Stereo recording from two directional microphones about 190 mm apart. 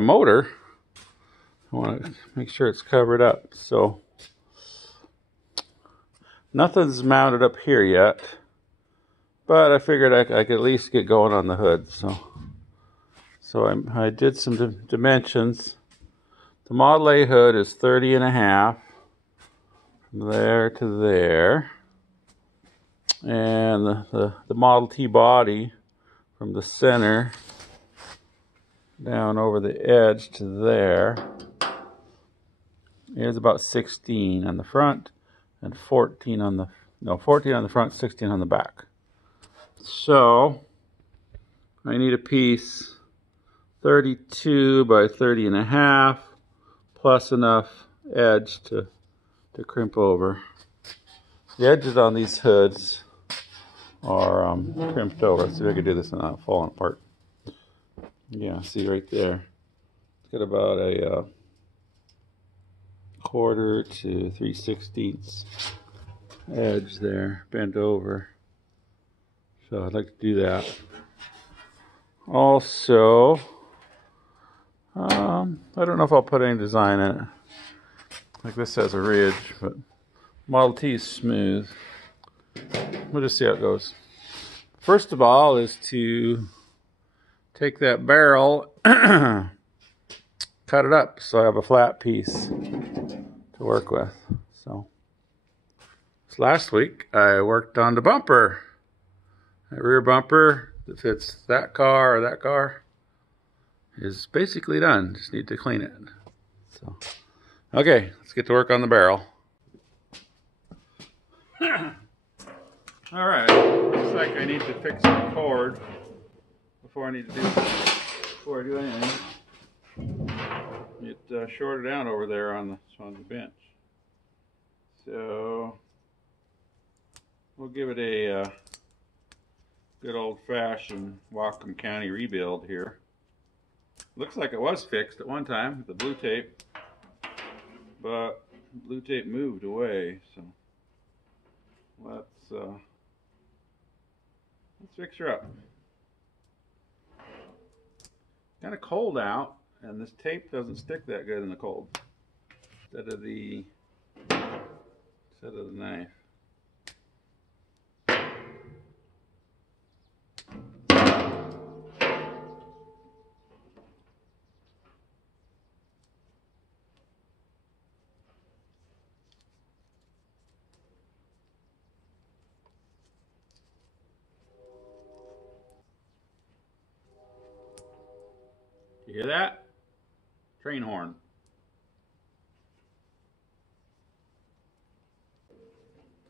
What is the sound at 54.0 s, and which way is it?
Speech, 20° left (ahead or behind).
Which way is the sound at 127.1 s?
Centre (ahead or behind).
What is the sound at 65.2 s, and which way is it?
Speech, 15° left (ahead or behind).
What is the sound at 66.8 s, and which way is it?
Speech, 5° right (ahead or behind).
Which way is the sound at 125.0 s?
Centre (ahead or behind).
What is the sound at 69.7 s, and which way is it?
Speech, 5° left (ahead or behind).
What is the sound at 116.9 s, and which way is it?
Speech, 5° left (ahead or behind).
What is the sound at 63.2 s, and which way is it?
Speech, 40° left (ahead or behind).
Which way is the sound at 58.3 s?
25° left (ahead or behind).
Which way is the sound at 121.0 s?
Centre (ahead or behind).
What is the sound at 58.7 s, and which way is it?
Speech, 40° left (ahead or behind).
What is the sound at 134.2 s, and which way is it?
Speech, centre (ahead or behind).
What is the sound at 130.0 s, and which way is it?
Speech, centre (ahead or behind).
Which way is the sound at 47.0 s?
10° left (ahead or behind).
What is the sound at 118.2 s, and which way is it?
Dishes, 5° left (ahead or behind).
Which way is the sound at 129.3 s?
Centre (ahead or behind).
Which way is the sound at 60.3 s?
35° left (ahead or behind).